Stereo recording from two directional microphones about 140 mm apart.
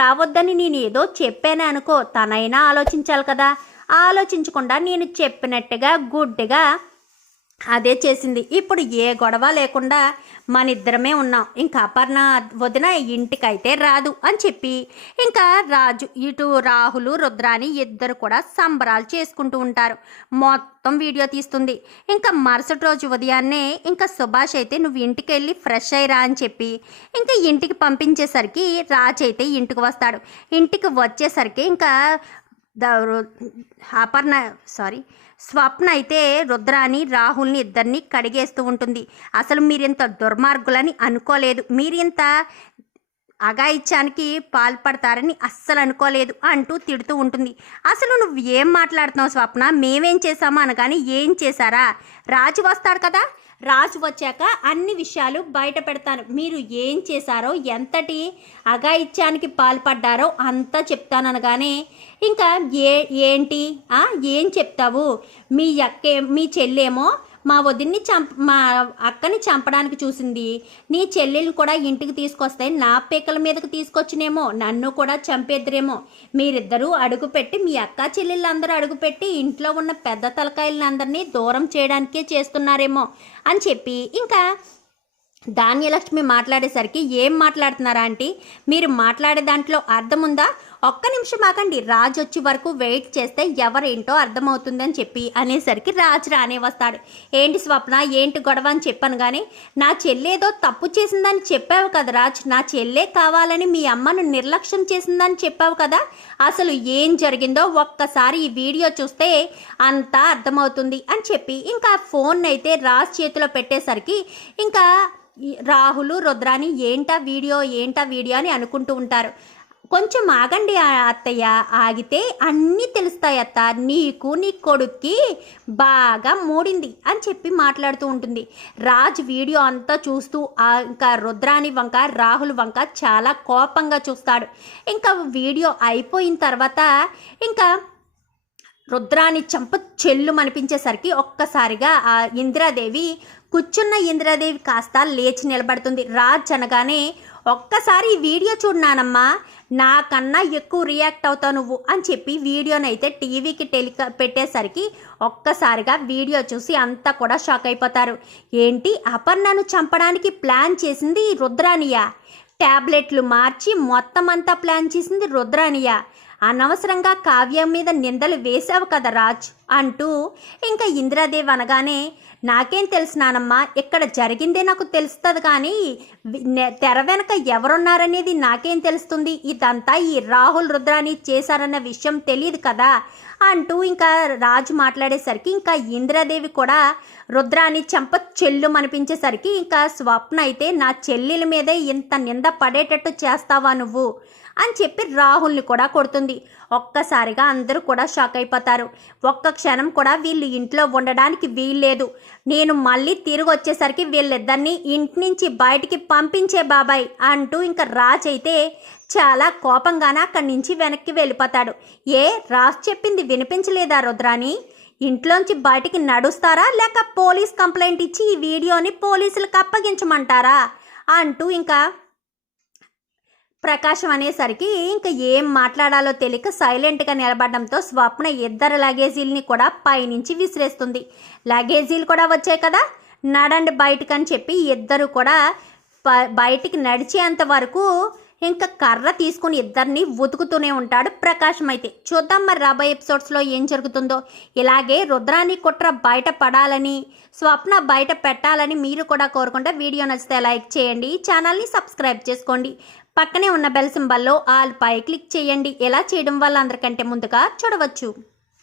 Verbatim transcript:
రావద్దని నేను ఏదో చెప్పాను అనుకో, తనైనా ఆలోచించాలి కదా. ఆలోచించకుండా నేను చెప్పినట్టుగా గుడ్డిగా అదే చేసింది. ఇప్పుడు ఏ గొడవ లేకుండా మన ఇద్దరమే ఉన్నాం. ఇంకా అపర్ణ వదిన ఇంటికైతే రాదు అని చెప్పి ఇంకా రాజు ఇటు రాహుల్ రుద్రాని ఇద్దరు కూడా సంబరాలు చేసుకుంటూ ఉంటారు. మొత్తం వీడియో తీస్తుంది. ఇంకా మరుసటి రోజు ఉదయాన్నే ఇంకా సుభాష్ అయితే నువ్వు ఇంటికి వెళ్ళి ఫ్రెష్ అయ్యిరా అని చెప్పి ఇంకా ఇంటికి పంపించేసరికి రాజు అయితే ఇంటికి వస్తాడు. ఇంటికి వచ్చేసరికి ఇంకా అపర్ణ సారీ స్వప్న అయితే రుద్రాని రాహుల్ని ఇద్దరిని కడిగేస్తూ ఉంటుంది. అసలు మీరింత దుర్మార్గులని అనుకోలేదు, మీరింత అగాయిత్యానికి పాల్పడతారని అస్సలు అనుకోలేదు అంటూ తిడుతూ ఉంటుంది. అసలు నువ్వు ఏం మాట్లాడుతున్నావు స్వప్న, మేమేం చేసామా అనగాని ఏం చేశారా? రాజు వస్తాడు కదా, రాజు వచ్చాక అన్ని విషయాలు బయట పెడతాను. మీరు ఏం చేశారో, ఎంతటి అగాయిత్యానికి పాల్పడ్డారో అంతా చెప్తాననగానే ఇంకా ఏ ఏంటి ఏం చెప్తావు? మీ అక్కే మీ చెల్లేమో మా వదిన్ని చంప మా అక్కని చంపడానికి చూసింది, నీ చెల్లెలు కూడా ఇంటికి తీసుకొస్తే నా పేకల మీదకి తీసుకొచ్చినేమో, నన్ను కూడా చంపేద్దరేమో. మీరిద్దరూ అడుగుపెట్టి మీ అక్క చెల్లెళ్ళందరూ అడుగుపెట్టి ఇంట్లో ఉన్న పెద్ద తలకాయలందరినీ దూరం చేయడానికే చేస్తున్నారేమో అని చెప్పి ఇంకా ధాన్యలక్ష్మి మాట్లాడేసరికి ఏం మాట్లాడుతున్నారా ఆంటీ, మీరు మాట్లాడే దాంట్లో అర్థం ఉందా? ఒక్క నిమిషం ఆకండి, రాజు వచ్చే వరకు వెయిట్ చేస్తే ఎవరేంటో అర్థమవుతుందని చెప్పి అనేసరికి రాజు రానే వస్తాడు. ఏంటి స్వప్న, ఏంటి గొడవ అని చెప్పాను కానీ నా చెల్లేదో తప్పు చేసిందని చెప్పావు కదా రాజ్, నా చెల్లే కావాలని మీ అమ్మను నిర్లక్ష్యం చేసిందని చెప్పావు కదా, అసలు ఏం జరిగిందో ఒక్కసారి ఈ వీడియో చూస్తే అంతా అర్థమవుతుంది అని చెప్పి ఇంకా ఫోన్ అయితే రాజ్ చేతిలో పెట్టేసరికి ఇంకా రాహుల్ రుద్రాని ఏంటా వీడియో ఏంటా వీడియో అని అనుకుంటూ ఉంటారు. కొంచెం ఆగండి అత్తయ్య, ఆగితే అన్నీ తెలుస్తాయి అత్త, నీకు నీ కొడుక్కి బాగా మూడింది అని చెప్పి మాట్లాడుతూ ఉంటుంది. రాజ్ వీడియో అంతా చూస్తూ ఇంకా రుద్రాని వంక రాహుల్ వంక చాలా కోపంగా చూస్తాడు. ఇంకా వీడియో అయిపోయిన తర్వాత ఇంకా రుద్రాని చంప చెల్లు అనిపించేసరికి ఒక్కసారిగా ఆ ఇందిరాదేవి కూర్చున్న ఇందిరాదేవి కాస్త లేచి నిలబడుతుంది. రాజ్ అనగానే ఒక్కసారి ఈ వీడియో చూడనానమ్మా, నాకన్నా ఎక్కువ రియాక్ట్ అవుతావు నువ్వు అని చెప్పి వీడియోనైతే టీవీకి టెలికా పెట్టేసరికి ఒక్కసారిగా వీడియో చూసి అంతా కూడా షాక్ అయిపోతారు. ఏంటి, అపర్ణను చంపడానికి ప్లాన్ చేసింది రుద్రానియా? ట్యాబ్లెట్లు మార్చి మొత్తం అంతా ప్లాన్ చేసింది రుద్రానియా? అనవసరంగా కావ్యం మీద నిందలు వేసావు కదా రాజ్ అంటూ ఇంకా ఇందిరాదేవి అనగానే నాకేం తెలుసు నానమ్మ, ఇక్కడ జరిగిందే నాకు తెలుస్తుంది కానీ తెర వెనక ఎవరున్నారనేది నాకేం తెలుస్తుంది, ఇదంతా ఈ రాహుల్ రుద్రాని చేశారన్న విషయం తెలియదు కదా అంటూ ఇంకా రాజు మాట్లాడేసరికి ఇంకా ఇందిరాదేవి కూడా రుద్రాని చంప చెల్లు అనిపించేసరికి ఇంకా స్వప్న అయితే నా చెల్లెల మీదే ఇంత నింద పడేటట్టు చేస్తావా నువ్వు అని చెప్పి రాహుల్ని కూడా కొడుతుంది. ఒక్కసారిగా అందరూ కూడా షాక్ అయిపోతారు. ఒక్క క్షణం కూడా వీళ్ళు ఇంట్లో ఉండడానికి వీల్లేదు, నేను మళ్ళీ తిరిగి వచ్చేసరికి వీళ్ళిద్దరినీ ఇంటి నుంచి బయటికి పంపించే బాబాయ్ అంటూ ఇంకా రాజ్ అయితే చాలా కోపంగానే అక్కడి నుంచి వెనక్కి వెళ్ళిపోతాడు. ఏ రాజ్ చెప్పింది వినిపించలేదా రుద్రాని? ఇంట్లోంచి బయటికి నడుస్తారా లేక పోలీస్ కంప్లైంట్ ఇచ్చి ఈ వీడియోని పోలీసులకు అప్పగించమంటారా అంటూ ఇంకా ప్రకాశం అనేసరికి ఇంకా ఏం మాట్లాడాలో తెలియక సైలెంట్గా నిలబడడంతో స్వప్న ఇద్దరు లగేజీలని కూడా పైనుంచి విసిరేస్తుంది. లగేజీలు కూడా వచ్చాయి కదా, నడండి బయటకు అని చెప్పి ఇద్దరు కూడా బయటికి నడిచేంత వరకు ఇంకా కర్ర తీసుకుని ఇద్దరిని ఉతుకుతూనే ఉంటాడు ప్రకాశం. అయితే చూద్దాం మరి రాబోయే ఎపిసోడ్స్లో ఏం జరుగుతుందో. ఇలాగే రుద్రాని కుట్ర బయట పడాలని, స్వప్న బయట పెట్టాలని మీరు కూడా కోరుకుంటే వీడియో నచ్చితే లైక్ చేయండి, ఛానల్ని సబ్స్క్రైబ్ చేసుకోండి, పక్కనే ఉన్న బెల్ సింబల్లో ఆల్ పై క్లిక్ చేయండి. ఎలా చేయడం వల్ల అందరికంటే ముందుగా చూడవచ్చు.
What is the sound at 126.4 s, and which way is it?
Speech, 25° left (ahead or behind).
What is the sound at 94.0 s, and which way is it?
A woman's voice, 25° left (ahead or behind).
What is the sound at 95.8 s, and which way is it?
A woman's voice, 70° left (ahead or behind).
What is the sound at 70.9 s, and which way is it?
A woman's voice, 35° left (ahead or behind).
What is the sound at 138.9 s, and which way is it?
Speech, 35° left (ahead or behind).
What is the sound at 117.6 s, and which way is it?
Speech, 35° left (ahead or behind).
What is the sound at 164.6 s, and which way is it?
A woman's voice, 30° left (ahead or behind).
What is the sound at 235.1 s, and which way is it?
A woman's voice, 25° left (ahead or behind).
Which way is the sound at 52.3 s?
90° left.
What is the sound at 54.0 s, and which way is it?
A woman's voice, 45° left (ahead or behind).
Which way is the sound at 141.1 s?
30° left (ahead or behind).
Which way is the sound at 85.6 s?
35° left (ahead or behind).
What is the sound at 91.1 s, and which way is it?
A woman's voice, 25° left (ahead or behind).